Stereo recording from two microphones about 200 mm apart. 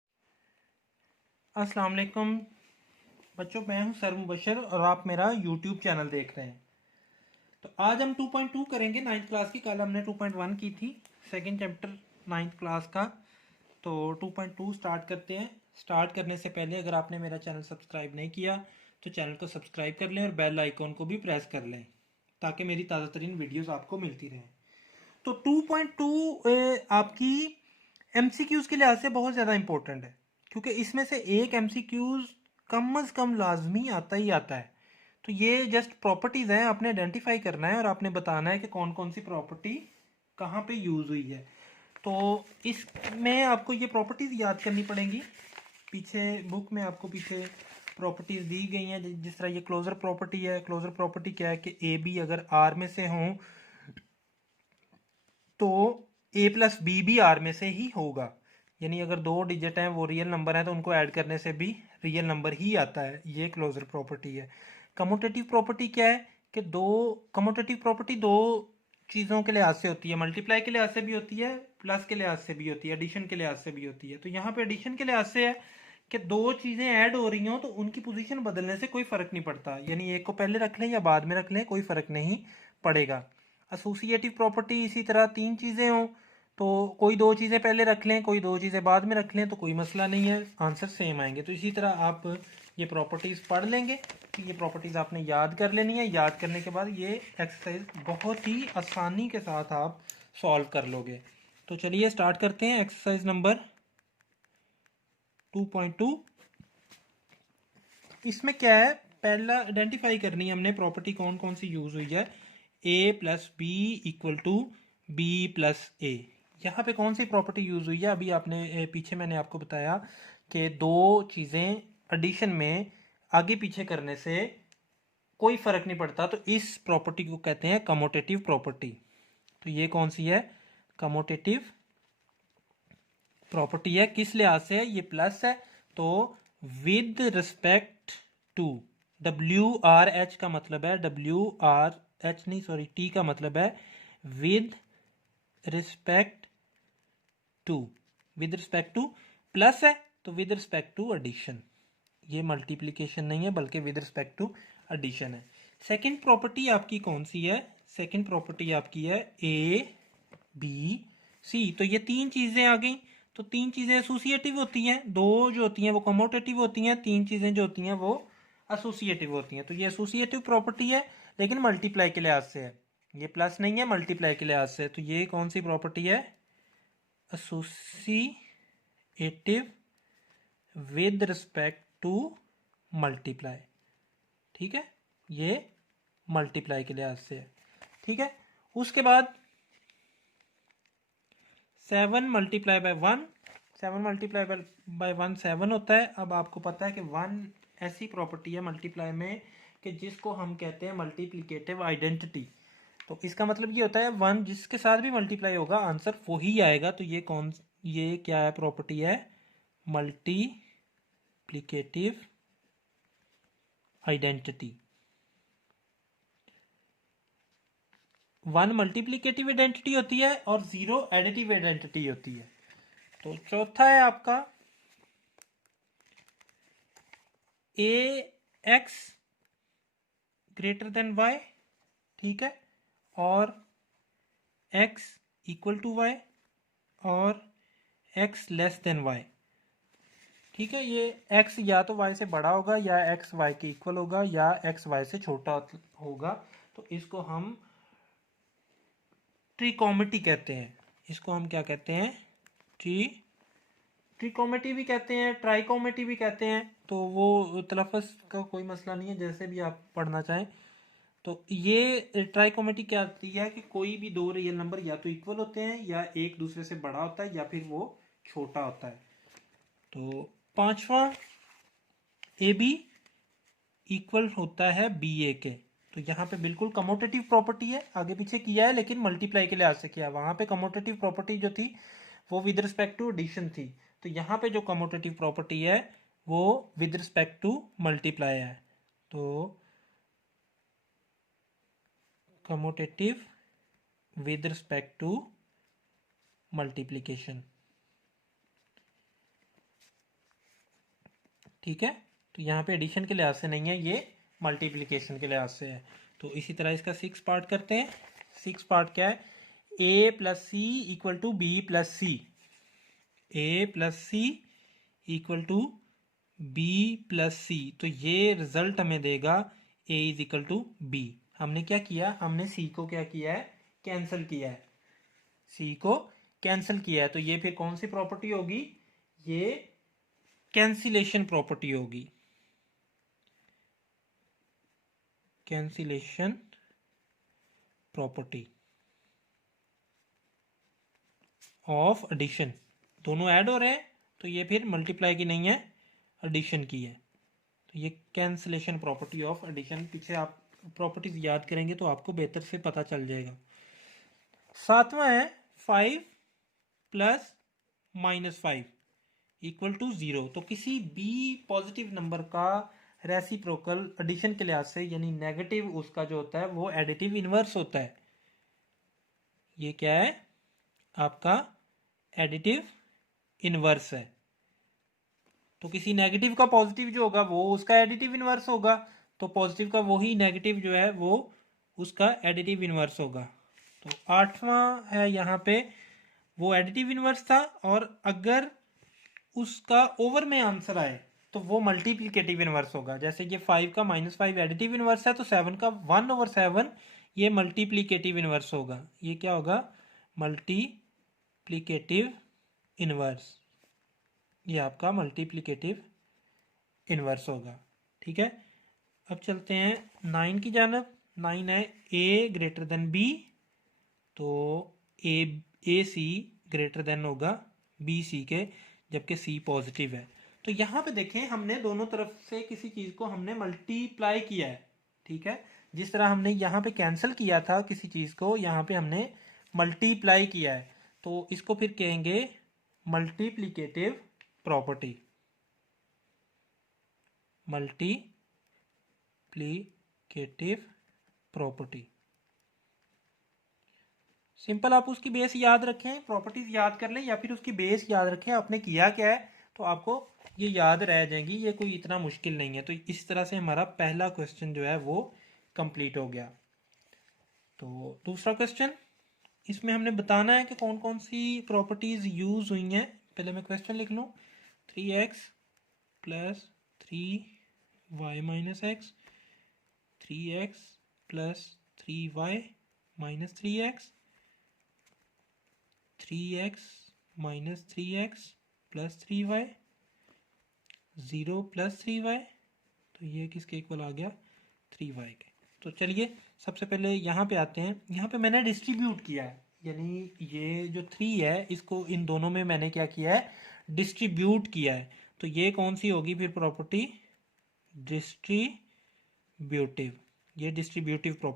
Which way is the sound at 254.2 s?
5° left (ahead or behind).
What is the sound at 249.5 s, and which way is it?
Speech, 5° left (ahead or behind).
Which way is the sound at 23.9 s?
20° right (ahead or behind).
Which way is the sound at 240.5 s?
25° right (ahead or behind).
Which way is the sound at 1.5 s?
15° right (ahead or behind).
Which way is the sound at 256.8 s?
25° right (ahead or behind).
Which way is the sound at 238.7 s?
30° right (ahead or behind).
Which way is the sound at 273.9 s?
30° right (ahead or behind).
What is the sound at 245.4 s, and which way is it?
Speech, 5° right (ahead or behind).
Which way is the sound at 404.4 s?
30° right (ahead or behind).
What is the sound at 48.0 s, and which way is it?
Speech, 15° right (ahead or behind).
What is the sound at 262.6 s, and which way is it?
Speech, 25° right (ahead or behind).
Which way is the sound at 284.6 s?
20° right (ahead or behind).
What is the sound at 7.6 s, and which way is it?
Speech, 25° right (ahead or behind).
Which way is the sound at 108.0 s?
20° right (ahead or behind).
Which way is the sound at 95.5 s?
15° right (ahead or behind).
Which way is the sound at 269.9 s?
35° right (ahead or behind).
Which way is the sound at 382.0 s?
35° right (ahead or behind).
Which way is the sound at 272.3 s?
25° right (ahead or behind).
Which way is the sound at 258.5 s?
Centre (ahead or behind).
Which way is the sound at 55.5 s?
15° right (ahead or behind).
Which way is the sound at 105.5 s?
30° right (ahead or behind).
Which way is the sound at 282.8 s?
Centre (ahead or behind).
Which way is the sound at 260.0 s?
20° right (ahead or behind).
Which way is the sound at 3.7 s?
25° right (ahead or behind).